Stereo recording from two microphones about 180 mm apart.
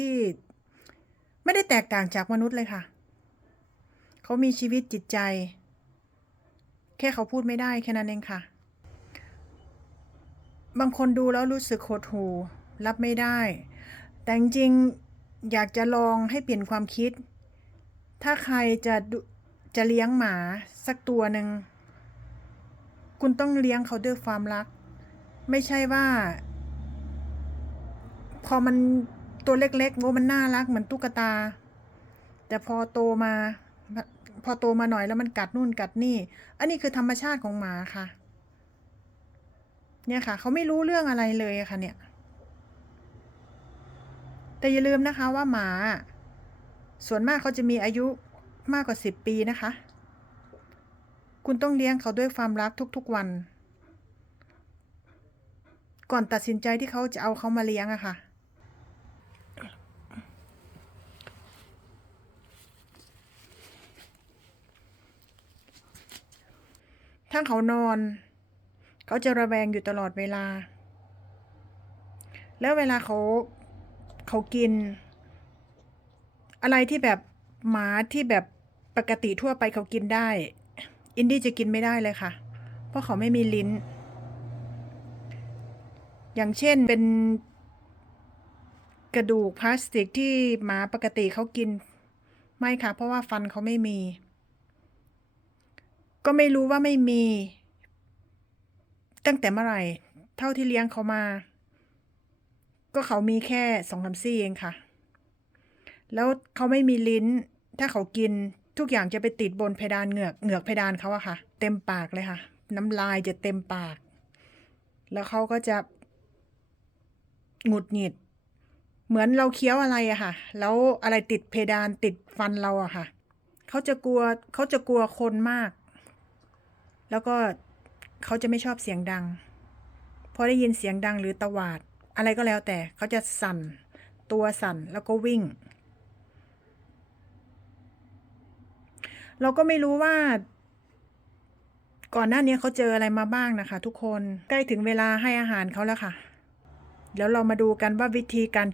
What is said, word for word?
ที่ไม่ได้แตกต่างจากมนุษย์เลยค่ะเขามีชีวิตจิตใจแค่เขาพูดไม่ได้แค่นั้นเองค่ะบางคนดูแล้วรู้สึกหดหู่รับไม่ได้แต่จริงๆอยากจะลองให้เปลี่ยนความคิดถ้าใครจะจะเลี้ยงหมาสักตัวหนึ่งคุณต้องเลี้ยงเขาด้วยความรักไม่ใช่ว่าพอมันตัวเล็กๆโอ้มันน่ารักเหมือนตุ๊กตาแต่พอโตมาพอโตมาหน่อยแล้วมันกัดนู่นกัดนี่อันนี้คือธรรมชาติของหมาค่ะเนี่ยค่ะเขาไม่รู้เรื่องอะไรเลยค่ะเนี่ยแต่อย่าลืมนะคะว่าหมาส่วนมากเขาจะมีอายุมากกว่าสิบปีนะคะคุณต้องเลี้ยงเขาด้วยความรักทุกๆวันก่อนตัดสินใจที่เขาจะเอาเขามาเลี้ยงอะค่ะถ้าเขานอนเขาจะระแวงอยู่ตลอดเวลาแล้วเวลาเขาเขากินอะไรที่แบบหมาที่แบบปกติทั่วไปเขากินได้อินดี้จะกินไม่ได้เลยค่ะเพราะเขาไม่มีลิ้นอย่างเช่นเป็นกระดูกพลาสติกที่หมาปกติเขากินไม่ค่ะเพราะว่าฟันเขาไม่มีก็ไม่รู้ว่าไม่มีตั้งแต่เมื่อไหร่เท่าที่เลี้ยงเขามาก็เขามีแค่สองสามซี่เองค่ะแล้วเขาไม่มีลิ้นถ้าเขากินทุกอย่างจะไปติดบนเพดานเหงือกเหงือกเพดานเขาอะค่ะเต็มปากเลยค่ะน้ำลายจะเต็มปากแล้วเขาก็จะหงุดหงิดเหมือนเราเคี้ยวอะไรอะค่ะแล้วอะไรติดเพดานติดฟันเราอะค่ะเขาจะกลัวเขาจะกลัวคนมากแล้วก็เขาจะไม่ชอบเสียงดังพอได้ยินเสียงดังหรือตวาดอะไรก็แล้วแต่เขาจะสั่นตัวสั่นแล้วก็วิ่งเราก็ไม่รู้ว่าก่อนหน้านี้เขาเจออะไรมาบ้างนะคะทุกคนใกล้ถึงเวลาให้อาหารเขาแล้วค่ะเดี๋ยวเรามาดูกันว่าวิธีการ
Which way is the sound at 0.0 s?
10° left (ahead or behind).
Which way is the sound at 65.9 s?
55° right (ahead or behind).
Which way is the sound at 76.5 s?
5° left (ahead or behind).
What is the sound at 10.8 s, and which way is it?
Speech, 10° left (ahead or behind).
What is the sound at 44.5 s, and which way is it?
Speech, 5° left (ahead or behind).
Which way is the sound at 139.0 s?
5° left (ahead or behind).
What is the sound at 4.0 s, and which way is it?
Speech, 10° left (ahead or behind).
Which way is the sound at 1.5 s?
10° left (ahead or behind).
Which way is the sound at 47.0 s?
5° left (ahead or behind).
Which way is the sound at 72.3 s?
5° left (ahead or behind).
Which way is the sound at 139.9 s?
10° left (ahead or behind).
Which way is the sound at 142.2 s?
5° left (ahead or behind).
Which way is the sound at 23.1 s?
10° left (ahead or behind).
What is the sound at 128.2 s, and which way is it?
A woman's voice, 5° left (ahead or behind).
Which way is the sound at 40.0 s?
5° left (ahead or behind).